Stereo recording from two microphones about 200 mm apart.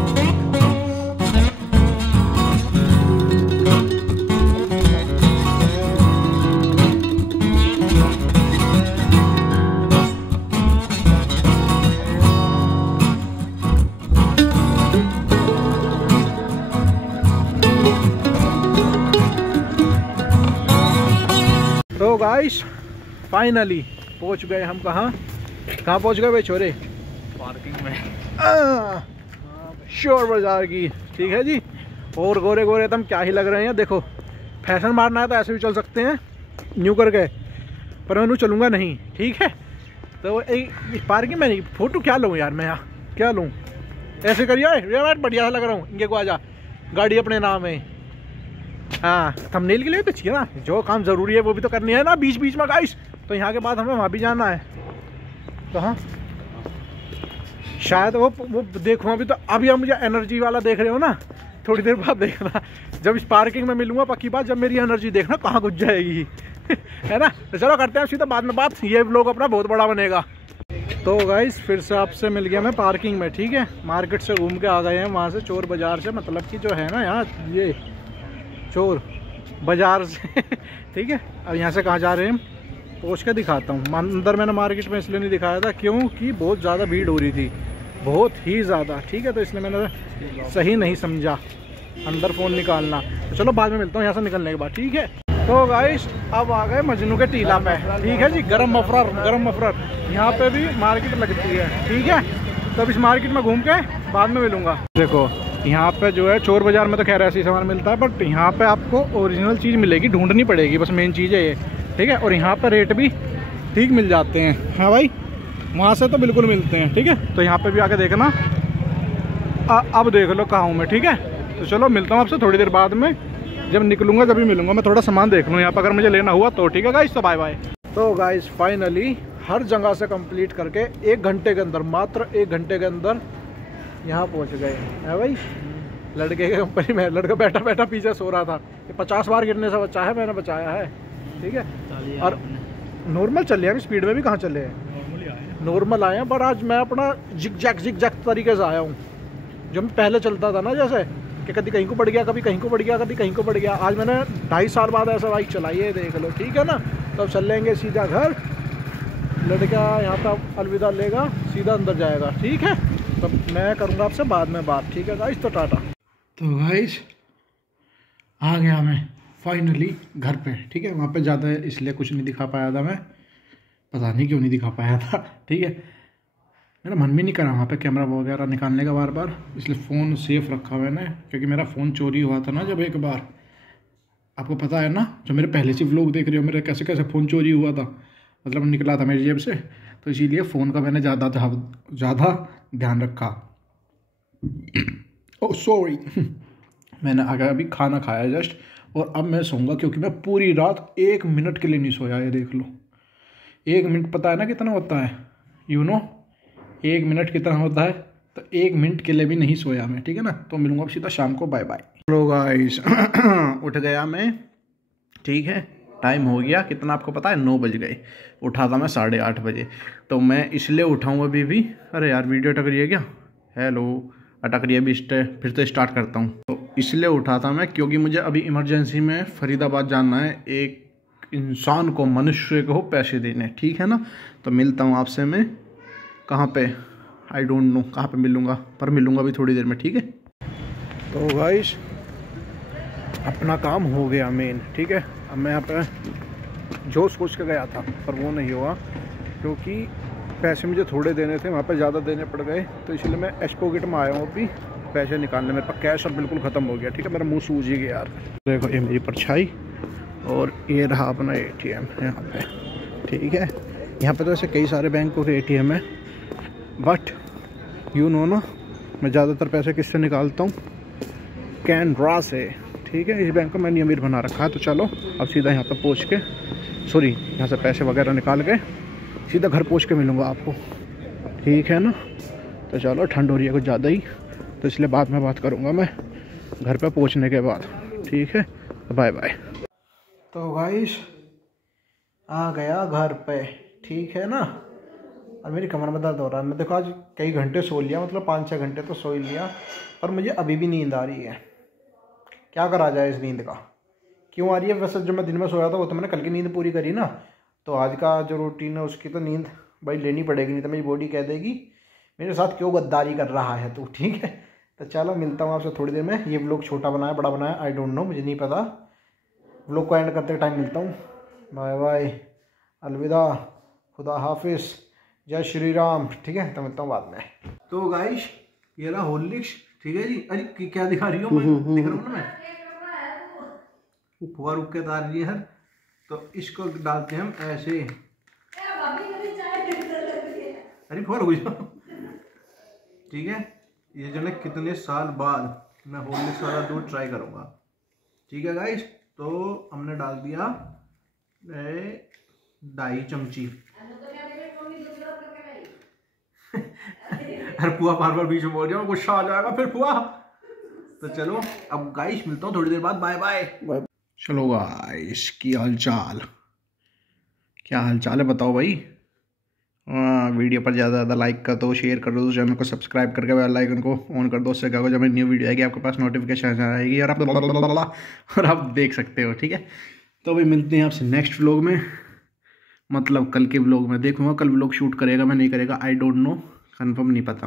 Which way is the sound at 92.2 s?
10° right (ahead or behind).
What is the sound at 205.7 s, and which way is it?
Speech, 10° right (ahead or behind).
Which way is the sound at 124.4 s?
40° right (ahead or behind).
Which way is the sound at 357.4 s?
5° right (ahead or behind).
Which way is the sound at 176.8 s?
20° right (ahead or behind).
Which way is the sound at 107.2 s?
10° left (ahead or behind).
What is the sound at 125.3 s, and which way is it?
Speech, 10° right (ahead or behind).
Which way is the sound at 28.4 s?
20° right (ahead or behind).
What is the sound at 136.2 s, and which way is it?
Speech, centre (ahead or behind).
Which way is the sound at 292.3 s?
10° right (ahead or behind).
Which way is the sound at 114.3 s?
40° right (ahead or behind).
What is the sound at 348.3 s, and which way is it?
A man's voice, 5° right (ahead or behind).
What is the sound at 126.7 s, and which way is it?
Speech, centre (ahead or behind).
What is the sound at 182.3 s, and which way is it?
Speech, 25° right (ahead or behind).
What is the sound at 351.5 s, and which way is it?
A man's voice, 5° right (ahead or behind).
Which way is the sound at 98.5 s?
35° right (ahead or behind).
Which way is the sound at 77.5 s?
20° left (ahead or behind).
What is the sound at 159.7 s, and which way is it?
Speech, 10° left (ahead or behind).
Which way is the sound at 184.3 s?
25° right (ahead or behind).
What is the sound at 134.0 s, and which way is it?
A man's voice, 15° left (ahead or behind).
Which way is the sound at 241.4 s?
15° right (ahead or behind).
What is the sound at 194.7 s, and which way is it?
Speech, 25° right (ahead or behind).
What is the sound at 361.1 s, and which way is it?
Speech, 5° right (ahead or behind).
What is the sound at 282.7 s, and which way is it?
Speech, 5° right (ahead or behind).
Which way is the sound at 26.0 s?
25° right (ahead or behind).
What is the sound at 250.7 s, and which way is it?
Speech, 10° right (ahead or behind).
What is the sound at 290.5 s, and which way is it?
Speech, 10° right (ahead or behind).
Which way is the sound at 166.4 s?
20° right (ahead or behind).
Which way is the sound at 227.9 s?
20° right (ahead or behind).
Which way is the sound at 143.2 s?
5° right (ahead or behind).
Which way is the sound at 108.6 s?
15° right (ahead or behind).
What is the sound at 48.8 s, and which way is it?
Speech, centre (ahead or behind).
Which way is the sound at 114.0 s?
25° right (ahead or behind).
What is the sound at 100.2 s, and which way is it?
Speech, 5° left (ahead or behind).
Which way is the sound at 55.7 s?
15° right (ahead or behind).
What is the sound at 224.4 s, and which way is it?
Speech, 15° right (ahead or behind).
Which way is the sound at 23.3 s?
15° right (ahead or behind).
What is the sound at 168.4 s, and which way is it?
A man's voice, 15° right (ahead or behind).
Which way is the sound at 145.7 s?
Centre (ahead or behind).